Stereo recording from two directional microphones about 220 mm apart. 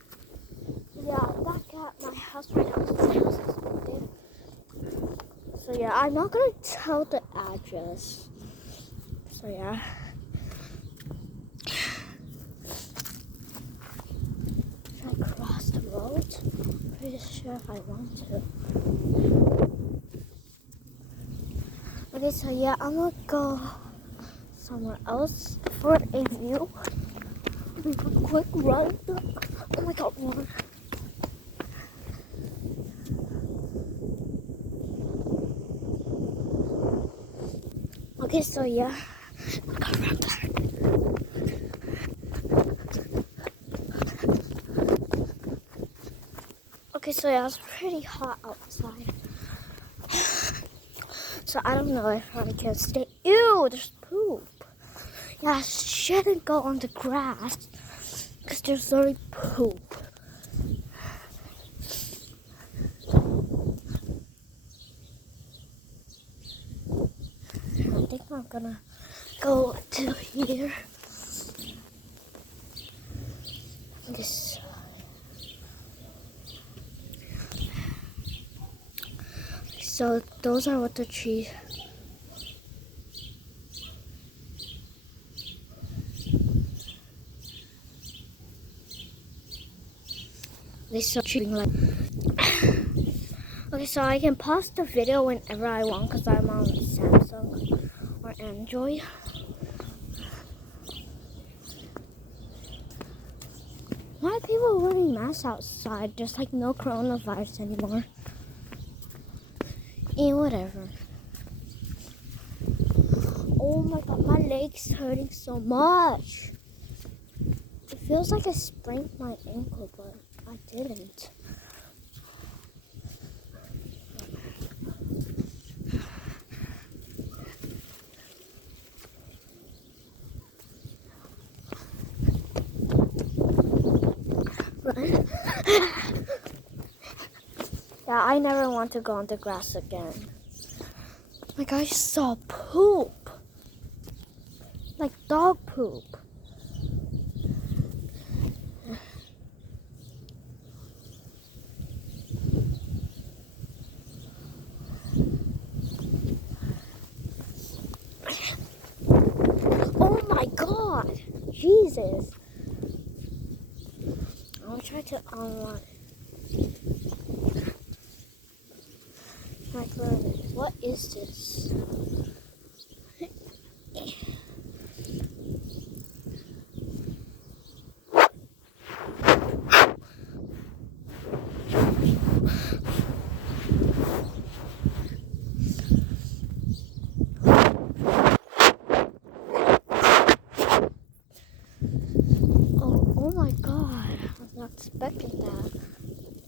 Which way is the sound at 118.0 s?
25° left (ahead or behind).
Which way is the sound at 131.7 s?
10° right (ahead or behind).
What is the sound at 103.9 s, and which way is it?
Walk, 15° left (ahead or behind).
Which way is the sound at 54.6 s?
10° left (ahead or behind).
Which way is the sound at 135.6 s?
5° left (ahead or behind).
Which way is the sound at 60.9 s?
5° left (ahead or behind).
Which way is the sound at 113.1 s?
15° left (ahead or behind).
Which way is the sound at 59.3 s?
10° left (ahead or behind).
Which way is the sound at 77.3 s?
10° left (ahead or behind).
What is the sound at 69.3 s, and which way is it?
Speech, 5° left (ahead or behind).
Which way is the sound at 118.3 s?
15° left (ahead or behind).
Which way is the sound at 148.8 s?
5° left (ahead or behind).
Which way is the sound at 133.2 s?
10° left (ahead or behind).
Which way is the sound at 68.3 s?
5° right (ahead or behind).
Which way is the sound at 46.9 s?
15° right (ahead or behind).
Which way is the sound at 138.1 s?
10° left (ahead or behind).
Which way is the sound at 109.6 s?
5° right (ahead or behind).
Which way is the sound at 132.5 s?
15° left (ahead or behind).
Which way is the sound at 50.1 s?
35° left (ahead or behind).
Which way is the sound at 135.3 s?
5° left (ahead or behind).